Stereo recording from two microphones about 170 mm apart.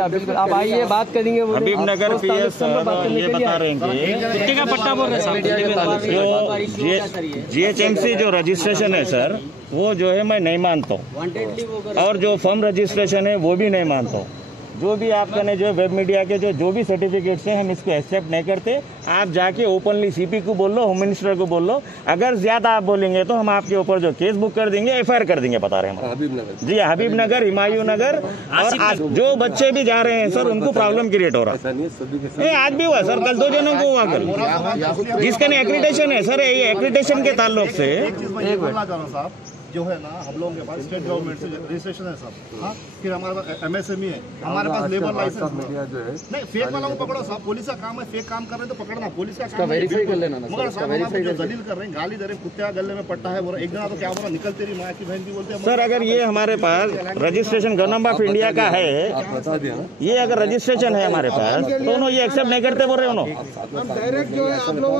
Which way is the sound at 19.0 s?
60° right (ahead or behind).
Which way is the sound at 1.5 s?
35° right (ahead or behind).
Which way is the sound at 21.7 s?
65° right (ahead or behind).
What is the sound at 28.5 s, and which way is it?
A man's voice, 55° right (ahead or behind).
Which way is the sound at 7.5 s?
65° right (ahead or behind).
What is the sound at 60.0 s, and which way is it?
A man's voice, 70° right (ahead or behind).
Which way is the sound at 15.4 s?
45° right (ahead or behind).